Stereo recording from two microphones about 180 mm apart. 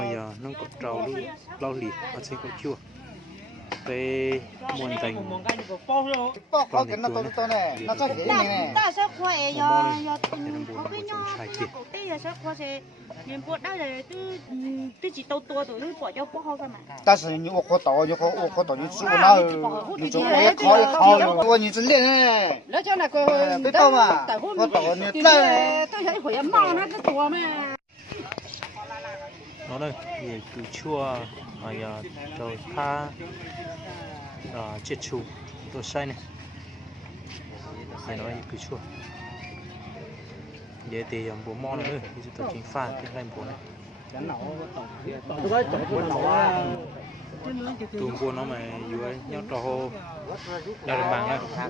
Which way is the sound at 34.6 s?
Centre (ahead or behind).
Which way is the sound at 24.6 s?
20° left (ahead or behind).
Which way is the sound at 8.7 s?
25° right (ahead or behind).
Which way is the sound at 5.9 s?
45° left (ahead or behind).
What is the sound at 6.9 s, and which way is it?
Speech, 25° left (ahead or behind).